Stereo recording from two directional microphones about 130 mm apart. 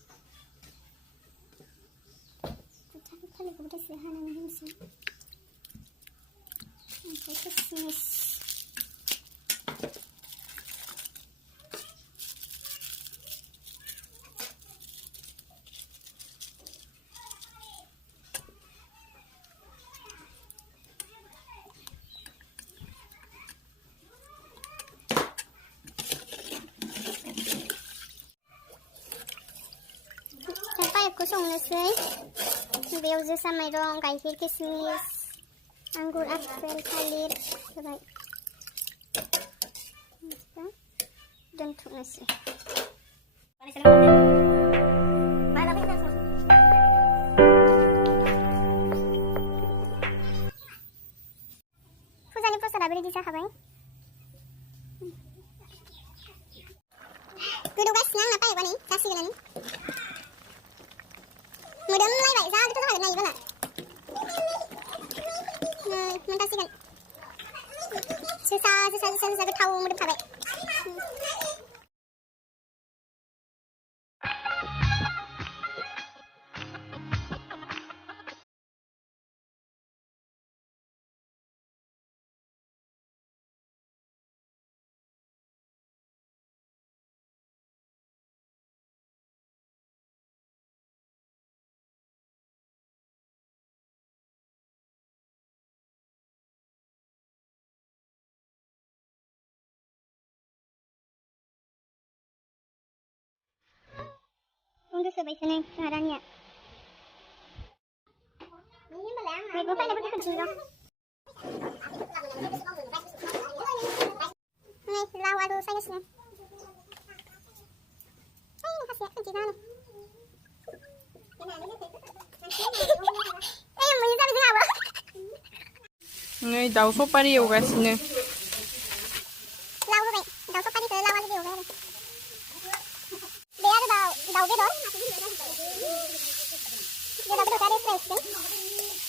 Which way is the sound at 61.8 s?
15° left (ahead or behind).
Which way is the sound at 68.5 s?
15° left (ahead or behind).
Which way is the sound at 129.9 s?
Centre (ahead or behind).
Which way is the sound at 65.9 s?
15° left (ahead or behind).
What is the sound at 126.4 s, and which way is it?
Sizzle, 5° right (ahead or behind).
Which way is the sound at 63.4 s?
20° right (ahead or behind).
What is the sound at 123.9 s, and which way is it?
Toothbrush, 10° right (ahead or behind).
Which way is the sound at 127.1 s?
5° right (ahead or behind).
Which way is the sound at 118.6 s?
5° right (ahead or behind).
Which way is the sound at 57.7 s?
20° left (ahead or behind).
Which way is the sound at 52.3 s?
10° left (ahead or behind).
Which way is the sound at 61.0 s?
25° right (ahead or behind).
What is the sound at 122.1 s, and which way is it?
Giggle, 5° left (ahead or behind).